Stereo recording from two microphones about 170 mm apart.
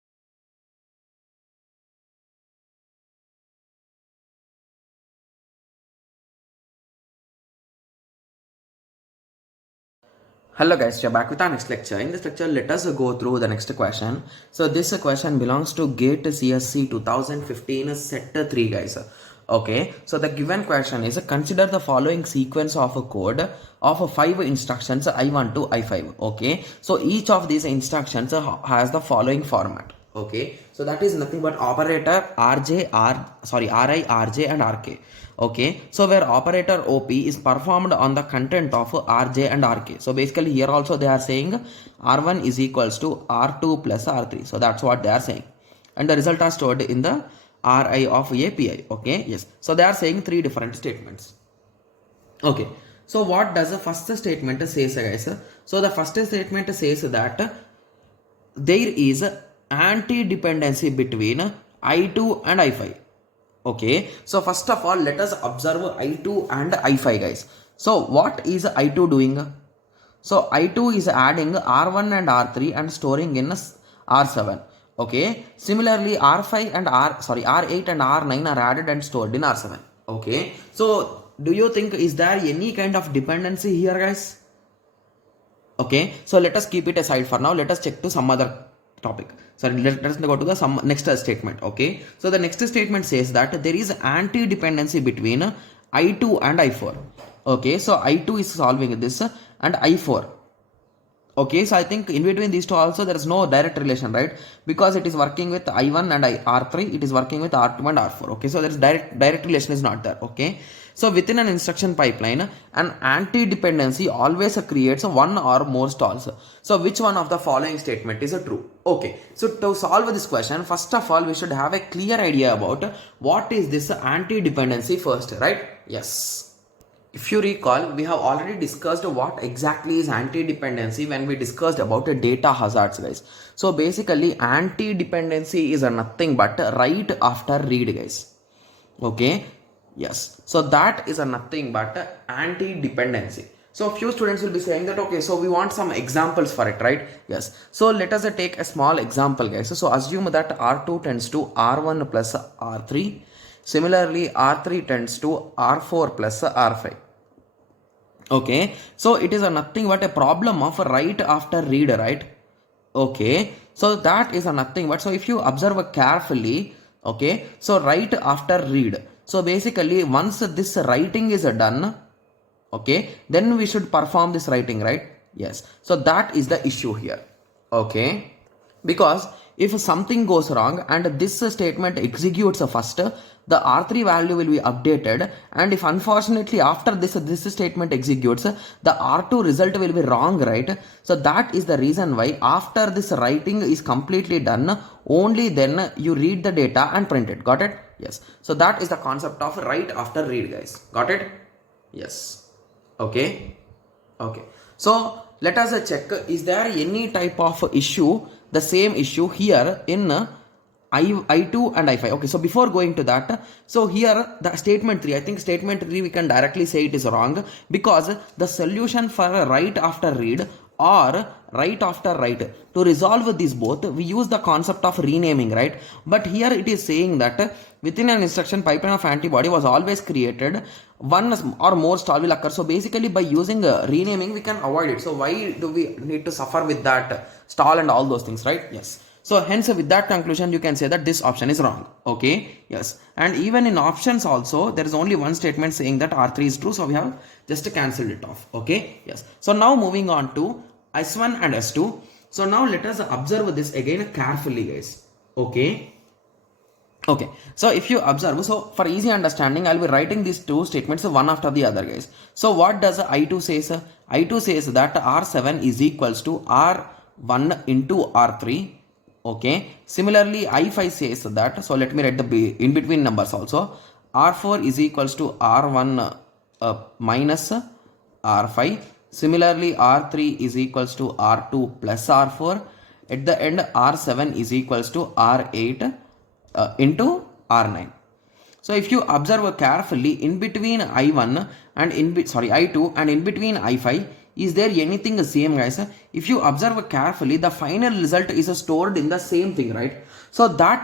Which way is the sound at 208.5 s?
35° left (ahead or behind).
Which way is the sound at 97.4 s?
35° left (ahead or behind).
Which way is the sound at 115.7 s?
35° left (ahead or behind).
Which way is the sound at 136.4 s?
20° left (ahead or behind).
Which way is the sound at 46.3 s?
50° left (ahead or behind).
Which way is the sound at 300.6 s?
35° left (ahead or behind).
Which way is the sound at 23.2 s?
30° left (ahead or behind).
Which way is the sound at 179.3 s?
40° left (ahead or behind).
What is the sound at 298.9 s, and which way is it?
Speech, 15° right (ahead or behind).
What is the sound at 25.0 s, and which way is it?
Speech, 25° left (ahead or behind).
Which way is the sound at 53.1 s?
70° left (ahead or behind).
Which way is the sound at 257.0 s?
45° left (ahead or behind).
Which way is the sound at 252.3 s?
60° left (ahead or behind).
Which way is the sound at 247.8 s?
55° left (ahead or behind).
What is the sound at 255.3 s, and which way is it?
Speech, 70° left (ahead or behind).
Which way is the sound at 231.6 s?
35° left (ahead or behind).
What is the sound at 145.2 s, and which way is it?
Speech, centre (ahead or behind).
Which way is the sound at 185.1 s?
25° left (ahead or behind).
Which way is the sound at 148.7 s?
25° left (ahead or behind).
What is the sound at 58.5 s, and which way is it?
Speech, 50° left (ahead or behind).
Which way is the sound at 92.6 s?
60° left (ahead or behind).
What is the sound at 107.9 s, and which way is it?
Speech, 50° left (ahead or behind).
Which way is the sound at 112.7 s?
15° left (ahead or behind).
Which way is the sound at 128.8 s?
15° left (ahead or behind).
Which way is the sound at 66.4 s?
20° left (ahead or behind).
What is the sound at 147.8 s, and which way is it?
Speech, centre (ahead or behind).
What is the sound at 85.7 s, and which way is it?
Speech, 45° left (ahead or behind).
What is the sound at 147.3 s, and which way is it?
Speech, 20° left (ahead or behind).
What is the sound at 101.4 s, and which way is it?
Speech, 45° left (ahead or behind).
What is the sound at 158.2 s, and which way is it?
Speech, 40° left (ahead or behind).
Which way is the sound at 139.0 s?
35° left (ahead or behind).